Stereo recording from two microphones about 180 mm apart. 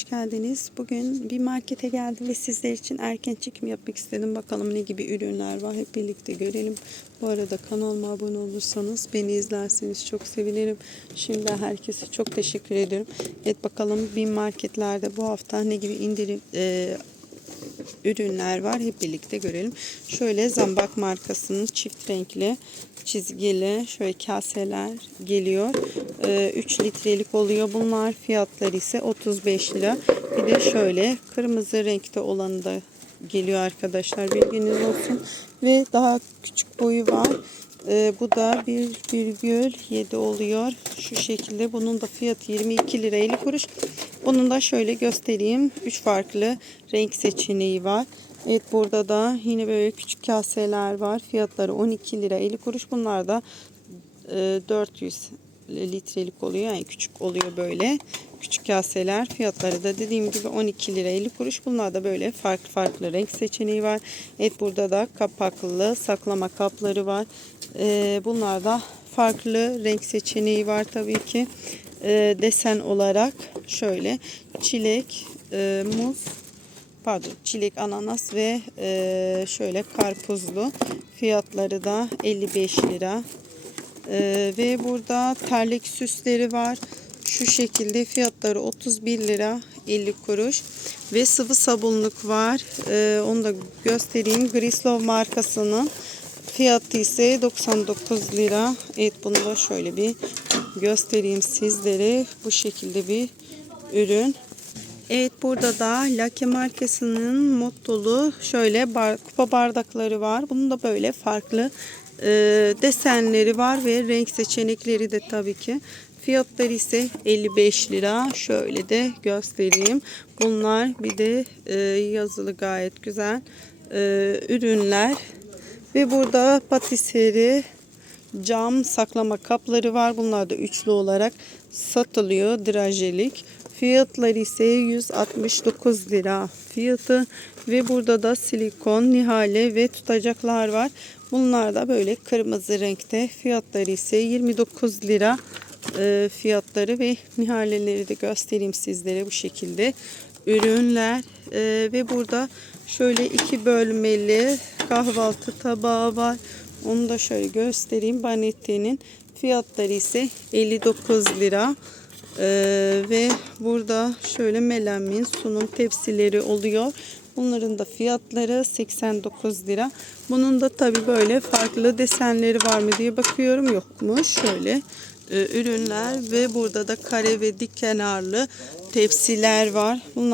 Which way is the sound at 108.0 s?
15° right (ahead or behind).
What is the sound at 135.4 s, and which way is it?
Speech, 15° right (ahead or behind).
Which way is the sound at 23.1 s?
Centre (ahead or behind).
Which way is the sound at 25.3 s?
10° right (ahead or behind).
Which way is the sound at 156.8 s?
10° left (ahead or behind).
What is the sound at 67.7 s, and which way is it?
Speech, 5° left (ahead or behind).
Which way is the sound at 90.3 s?
5° left (ahead or behind).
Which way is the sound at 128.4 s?
Centre (ahead or behind).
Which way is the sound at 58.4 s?
5° right (ahead or behind).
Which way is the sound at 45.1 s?
5° right (ahead or behind).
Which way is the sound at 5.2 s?
25° left (ahead or behind).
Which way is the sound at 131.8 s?
5° right (ahead or behind).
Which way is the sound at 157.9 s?
5° left (ahead or behind).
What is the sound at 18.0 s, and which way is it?
Speech, 5° left (ahead or behind).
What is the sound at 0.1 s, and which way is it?
Speech, 10° left (ahead or behind).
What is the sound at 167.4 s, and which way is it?
Speech, 5° left (ahead or behind).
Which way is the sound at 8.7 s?
Centre (ahead or behind).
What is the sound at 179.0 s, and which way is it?
Speech, 10° right (ahead or behind).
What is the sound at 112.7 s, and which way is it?
Speech, 10° right (ahead or behind).